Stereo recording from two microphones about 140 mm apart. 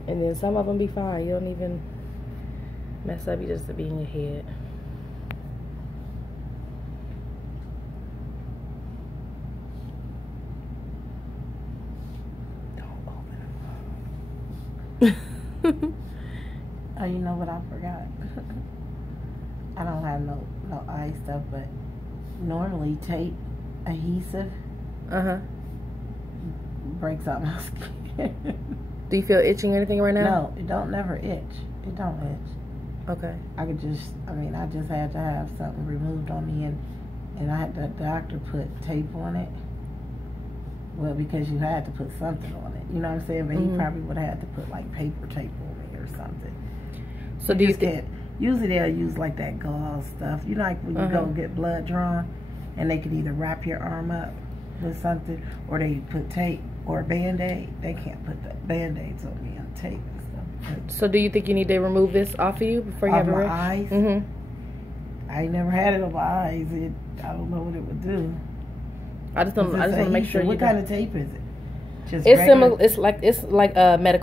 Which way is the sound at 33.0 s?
20° right (ahead or behind).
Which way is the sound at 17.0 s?
25° right (ahead or behind).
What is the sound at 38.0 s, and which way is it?
A woman's voice, 20° right (ahead or behind).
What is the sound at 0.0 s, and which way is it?
A woman's voice, 30° left (ahead or behind).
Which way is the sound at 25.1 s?
20° right (ahead or behind).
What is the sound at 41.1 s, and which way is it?
A woman's voice, 20° right (ahead or behind).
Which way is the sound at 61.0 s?
15° right (ahead or behind).